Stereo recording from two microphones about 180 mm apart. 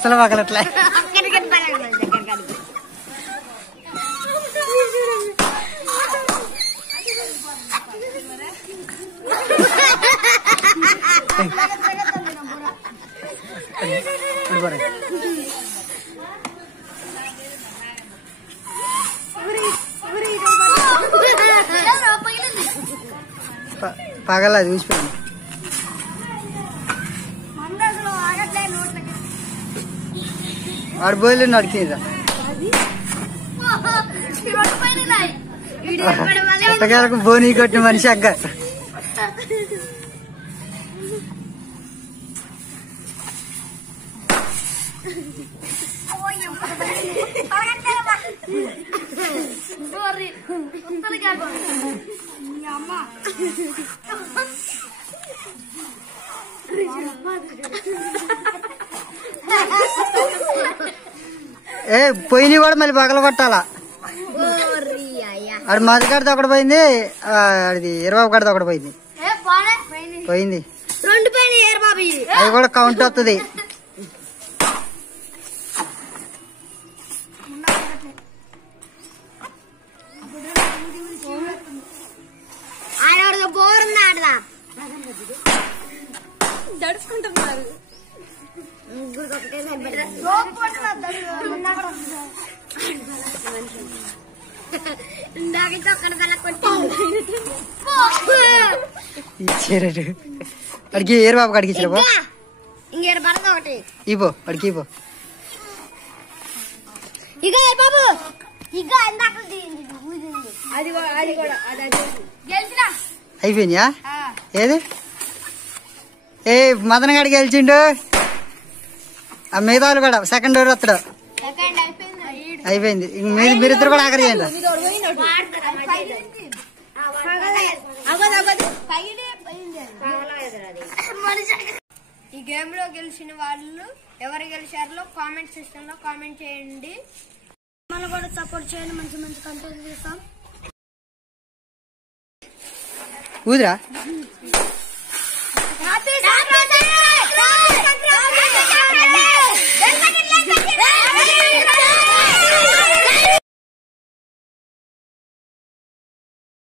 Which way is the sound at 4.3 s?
70° right (ahead or behind).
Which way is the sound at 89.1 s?
45° right (ahead or behind).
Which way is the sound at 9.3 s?
60° right (ahead or behind).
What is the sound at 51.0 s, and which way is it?
A man's voice, 10° left (ahead or behind).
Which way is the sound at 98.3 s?
60° right (ahead or behind).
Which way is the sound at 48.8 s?
65° right (ahead or behind).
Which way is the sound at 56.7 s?
70° right (ahead or behind).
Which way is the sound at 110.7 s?
60° right (ahead or behind).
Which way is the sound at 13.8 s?
70° right (ahead or behind).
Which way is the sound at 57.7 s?
80° right.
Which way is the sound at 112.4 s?
5° right (ahead or behind).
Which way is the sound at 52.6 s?
10° right (ahead or behind).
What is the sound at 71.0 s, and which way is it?
A woman's voice, 70° right (ahead or behind).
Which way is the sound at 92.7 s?
75° right (ahead or behind).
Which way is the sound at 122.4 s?
Centre (ahead or behind).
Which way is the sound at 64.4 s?
65° right (ahead or behind).